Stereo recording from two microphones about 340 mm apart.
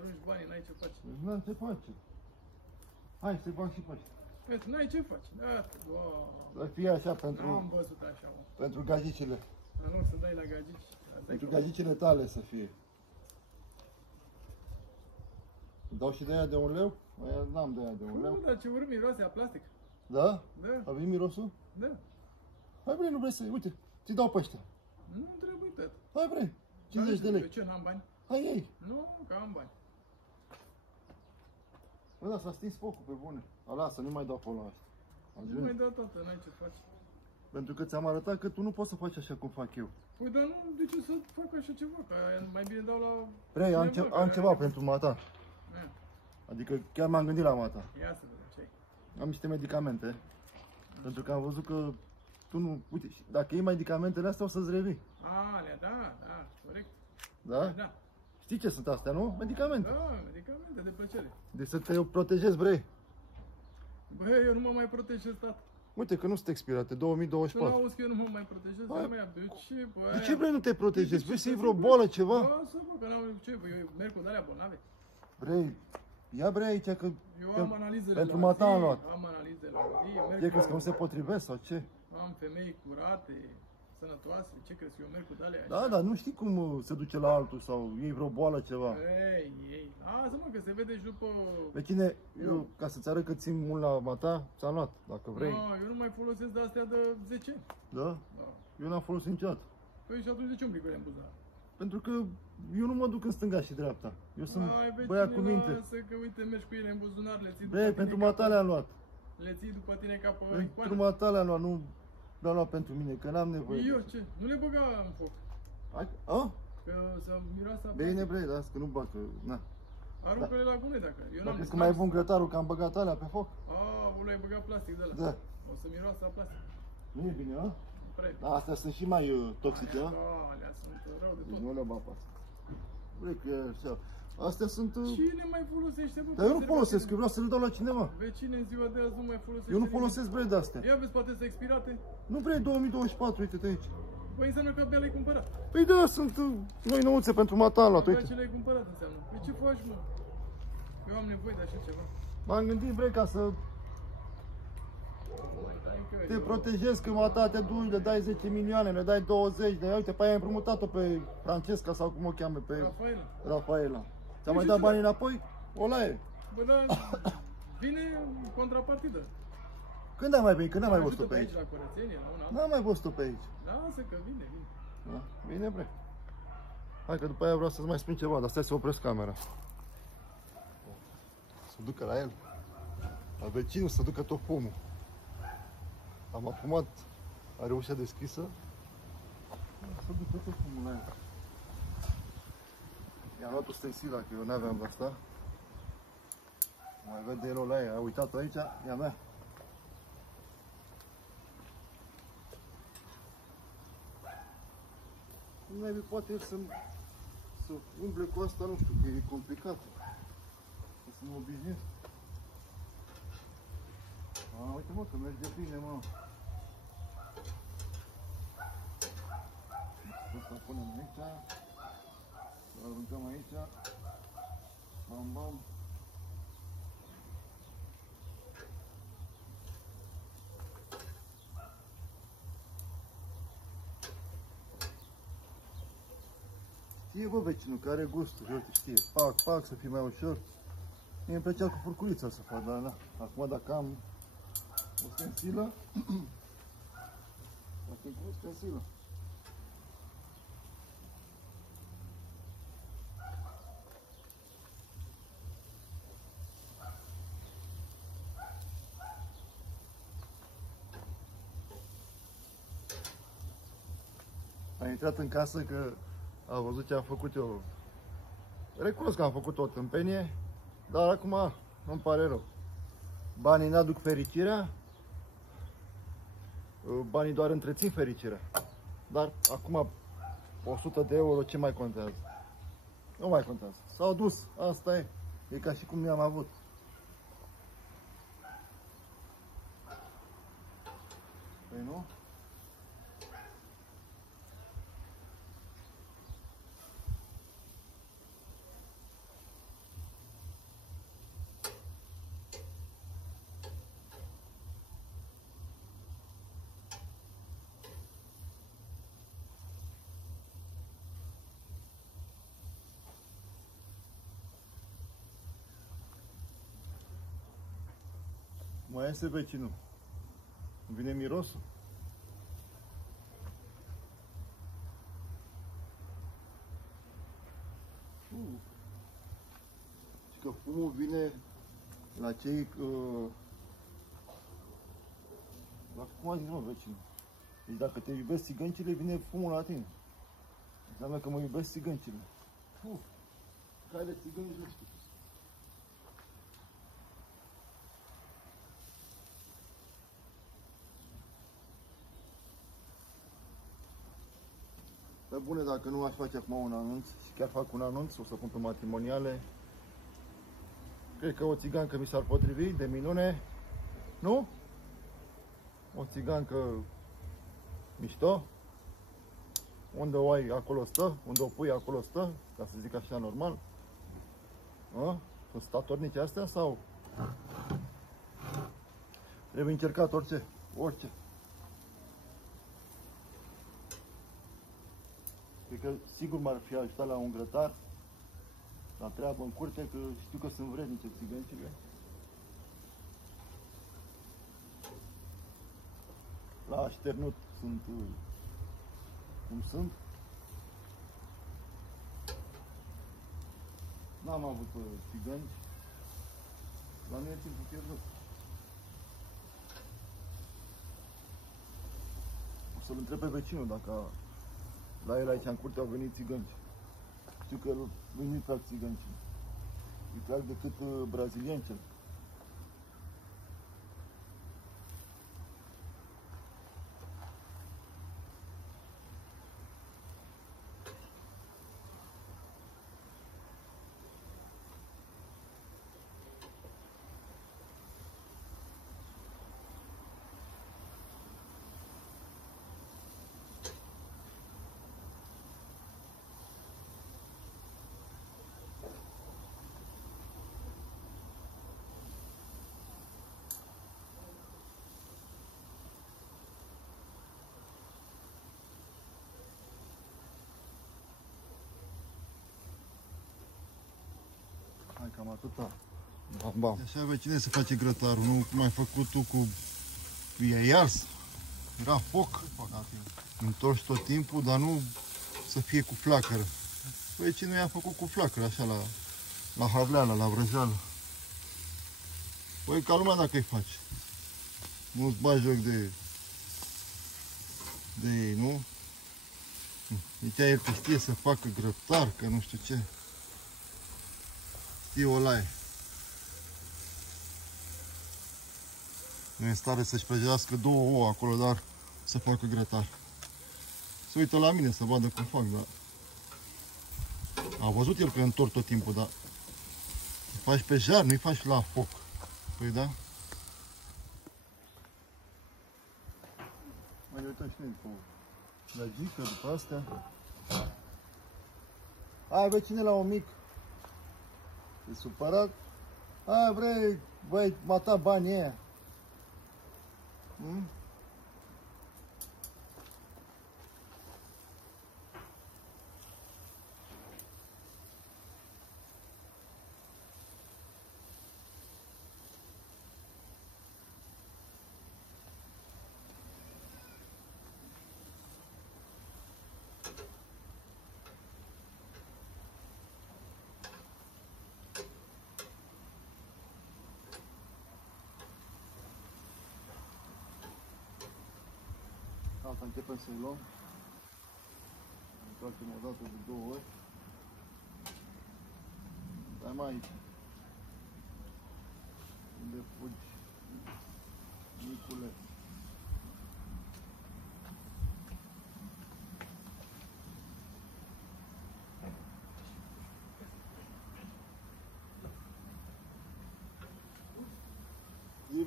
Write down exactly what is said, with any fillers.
Arunci banii, n-ai ce faci. N-am ce face. Hai să fac și pe ăștia. N-ai ce faci. Da, să fie așa pentru... N-am văzut așa, mă. Pentru gagicile. Dar nu, să dai la gagici. Pentru gagicile tale să fie. Dau și de aia de un leu? Aia n-am de aia de un leu. Nu, dar ce urât miroase, a plastic. Da? Da. Avem mirosul? Da. Hai bre, nu vrei să... Uite, ți dau pe ăștia. Nu trebuie tot. Hai bre, cincizeci de lei. Ce, n-am bani? Hai ei. Nu, că am bani. Bă, da, s-a stins focul pe bune. A, lasă, nu mai dau pe la asta. Nu mai dau toată, n-ai ce faci. Pentru că ți-am arătat că tu nu poți să faci așa cum fac eu. Păi, dar nu, de ce să fac așa ceva? Că mai bine dau la... Vrei, am, ce, am ceva pentru mata. Ia. Adică chiar m-am gândit la mata. Ia să vedem ce ai. Am niște medicamente. Așa. Pentru că am văzut că tu nu... Uite, dacă iei medicamentele astea o să-ți revii. Alea, da, da, corect. Da? Da. Știi ce sunt astea, nu? Medicamente. Da, medicamente de plăcere. Deci să te protejezi, bre. Bă, eu nu mă mai protejez, tată. Uite că nu sunt expirate, două mii douăzeci și patru. Tu n-auzi că eu nu mă mai protejez? Hai, de ce, bă? De ce vrei nu te protejezi? Vrei să iei vreo bolă, ceva? Da, să bă, că n-am ce, bă, eu merg cu de-alea bolnave. Vrei, ia bre aici că... Eu am analizele pentru la zi, am, am analizele la zi, merg... E că nu se potrivesc sau ce? Am femei curate, sănătoase, ce crezi, eu merg cu de-alea. Da, dar nu știi cum se duce la altul sau iei vreo boală, ceva. Ei, ei, lasă-mă că se vede și după... Pe cine, eu, ca să-ți arăt că țin mult la mata, ți-am luat, dacă vrei. Da, eu nu mai folosesc de-astea de zece ani. Da? Da. Eu n-am folosit niciodată. Păi și atunci de ce îmi bricole în buzunar? Pentru că eu nu mă duc în stânga și dreapta. Eu sunt băiat cu minte. Lasă că uite, mergi cu ele în buzunar, le ții după tine. Pentru mata le-am luat. Le ții după tine ca pe icoane. Pentru mata le-am luat, nu le-am luat pentru mine, că n-am nevoie. Eu ce? Nu le băga în foc. A? Că să miroasă apă. Bine bre, las că nu bag, că na. Aruncă-le la gune dacă. Eu n-am. Că mai e bun grătarul că am băgat alea pe foc. A, ăla ai băgat plastic de ăla. Da. O să miroasă plastic. Nu e bine, a? Da, astea sunt și mai uh, toxice, a? Da, alea sunt rău de tot. Deci nu le bag pe astea. Vrei că e așa. Astea sunt... Uh... Cine mai folosește, bă? Dar eu nu folosesc, eu vreau să le dau la cineva. Vecine, în ziua de azi nu mai folosește. Eu nu folosesc bre de astea. Ia vezi, poate sunt expirate. Nu vrei două mii douăzeci și patru, uite-te aici. Păi înseamnă că abia le-ai cumpărat. Păi da, sunt uh, noi nouțe pentru mata am luat, uite. Ce le-ai cumpărat înseamnă? Păi ce faci, mă? Eu am nevoie de așa ceva. M-am gândit, vrei, ca să... Te protejezi că mata te duci, le dai zece milioane, le dai douăzeci de... Uite, pe aia ai împrumutat-o pe Francesca sau cum o cheamă, pe... Rafaela. Rafaela. Ți-a mai dat banii înapoi? O laie. Bă, dar vine contrapartidă. Când ai mai venit? Când n-am mai văzut-o pe aici? La curățenie, la una. N-am mai văzut-o pe aici. Lasă că vine, vine. Da, vine, bre. Hai că după aia vreau să-ți mai spun ceva, dar stai să opresc camera. Să ducă la el. La vecinul să ducă tot fumul. Am afumat, are ușa deschisă. Să ducă tot fumul la el. I-am luat ustensila, că eu n-aveam de asta. Mai vede el o laie, a uitat-o aici, e a mea. Nu mai poate el să, să umble cu asta, nu știu, că e complicat. O să mă obișnuiesc. A, uite mă, că merge bine, mă. Asta punem aici. Să aruncăm aici. Bam, bam. Știe, bă, vecinul, că are gusturi, uite, știe. Pac, pac, să fie mai ușor. Mie îmi plăcea cu furculița să fac, dar na. Acum dacă am o stensilă, facem cu o stensilă. A intrat în casă că a văzut ce am făcut eu. Recunosc că am făcut o tâmpenie, dar acum nu-mi pare rău. Banii n-aduc fericirea, banii doar întrețin fericirea. Dar acum o sută de euro ce mai contează? Nu mai contează. S-au dus, asta e. E ca și cum ne-am avut. Păi nu? Mai este vecinul. Vine mirosul. Uh. Și că fumul vine la cei... Uh, la cum a zis, mă, vecin? Deci dacă te iubesc țigăncile, vine fumul la tine. Înseamnă că mă iubesc țigăncile. Uh. Care de țigăni nu știu. Pe bune, dacă nu aș face acum un anunț, și chiar fac un anunț, o să pun pe matrimoniale. Cred că o țigancă mi s-ar potrivi, de minune, nu? O țigancă mișto, unde o ai, acolo stă, unde o pui, acolo stă, ca să zic așa normal. A? Sunt statornice astea sau? Trebuie încercat orice, orice. Cred că sigur m-ar fi ajutat la un grătar, la treabă în curte, că știu că sunt vrednice țigăncile. La așternut sunt cum sunt. N-am avut țigăni, la mine e timpul pierdut. O să-l întreb pe vecinul dacă la el aici în curte au venit țigănci. Știu că nu-i trag țigănci. Îi trag decât uh, braziliancele. Hai, cam atâta. Bam, bam. Așa, vecine, se face grătarul, nu cum ai făcut tu cu... I-ai ars. Era foc. Întorci tot timpul, dar nu să fie cu flacără. Vecinul i-a făcut cu flacără, așa, la, la havleală, la vrăjeală. Păi, ca lumea dacă îi faci. Nu-ți bagi joc de... de ei, nu? Zicea el că știe să facă grătar, că nu știu ce. Știi, Olaie. Nu e în stare să-și prăjească două ouă acolo, dar să facă grătar. Se uită la mine să vadă cum fac, dar... A văzut el că întorc tot timpul, dar... Îi faci pe jar, nu-i faci la foc. Păi da? Mai ne uităm și noi după la gică, după astea. Hai, vecine, la un mic. E supărat? A, vrei, băi, mata banii aia. Hmm? Asta începem să-i luăm. Întoarcem o dată de două ori. Stai mai aici. Unde fugi, micule?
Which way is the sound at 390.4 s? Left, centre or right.
Centre.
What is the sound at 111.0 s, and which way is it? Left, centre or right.
Speech, centre.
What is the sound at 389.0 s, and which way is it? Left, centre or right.
Speech, centre.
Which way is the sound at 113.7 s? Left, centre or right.
Right.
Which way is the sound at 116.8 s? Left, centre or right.
Right.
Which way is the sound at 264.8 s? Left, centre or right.
Centre.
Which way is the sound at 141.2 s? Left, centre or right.
Right.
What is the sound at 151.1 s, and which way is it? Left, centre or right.
A man's voice, right.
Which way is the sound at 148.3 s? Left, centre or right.
Right.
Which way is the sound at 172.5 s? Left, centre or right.
Centre.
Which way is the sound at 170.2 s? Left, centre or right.
Centre.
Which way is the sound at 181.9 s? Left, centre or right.
Centre.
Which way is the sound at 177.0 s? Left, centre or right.
Centre.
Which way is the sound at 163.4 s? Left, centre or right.
Centre.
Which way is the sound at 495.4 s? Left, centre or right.
Centre.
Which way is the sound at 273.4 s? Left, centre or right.
Centre.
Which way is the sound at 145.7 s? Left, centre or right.
Centre.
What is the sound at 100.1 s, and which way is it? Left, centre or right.
A man's voice, right.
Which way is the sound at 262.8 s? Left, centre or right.
Centre.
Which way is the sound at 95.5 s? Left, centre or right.
Right.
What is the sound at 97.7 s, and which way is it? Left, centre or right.
A man's voice, centre.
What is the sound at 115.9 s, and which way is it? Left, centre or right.
Speech, centre.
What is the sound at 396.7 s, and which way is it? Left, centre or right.
Speech, centre.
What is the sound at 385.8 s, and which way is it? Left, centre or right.
Speech, centre.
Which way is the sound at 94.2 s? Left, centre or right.
Centre.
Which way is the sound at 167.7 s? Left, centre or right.
Right.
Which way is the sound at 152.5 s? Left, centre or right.
Centre.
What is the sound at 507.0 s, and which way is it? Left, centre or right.
Stir, centre.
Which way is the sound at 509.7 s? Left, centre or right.
Centre.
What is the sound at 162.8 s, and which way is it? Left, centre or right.
A man's voice, right.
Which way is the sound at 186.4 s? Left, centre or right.
Centre.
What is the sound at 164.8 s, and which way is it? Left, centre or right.
Speech, centre.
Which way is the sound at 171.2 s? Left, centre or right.
Right.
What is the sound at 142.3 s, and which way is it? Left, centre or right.
Speech, centre.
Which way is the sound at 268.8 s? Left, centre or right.
Centre.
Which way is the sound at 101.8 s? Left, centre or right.
Centre.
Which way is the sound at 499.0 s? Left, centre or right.
Centre.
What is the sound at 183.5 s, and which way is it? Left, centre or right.
Speech, centre.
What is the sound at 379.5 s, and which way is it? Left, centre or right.
Speech, centre.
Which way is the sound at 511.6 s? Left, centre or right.
Centre.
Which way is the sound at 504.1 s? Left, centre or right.
Centre.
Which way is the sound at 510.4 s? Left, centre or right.
Centre.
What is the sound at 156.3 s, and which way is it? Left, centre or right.
Speech, centre.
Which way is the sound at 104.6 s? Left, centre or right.
Right.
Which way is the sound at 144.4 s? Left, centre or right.
Right.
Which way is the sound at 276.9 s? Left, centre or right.
Centre.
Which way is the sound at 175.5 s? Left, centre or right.
Centre.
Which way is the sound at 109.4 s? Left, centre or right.
Right.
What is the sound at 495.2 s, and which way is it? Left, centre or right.
Speech, centre.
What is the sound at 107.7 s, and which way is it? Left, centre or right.
A man's voice, centre.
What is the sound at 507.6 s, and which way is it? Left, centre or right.
Speech, centre.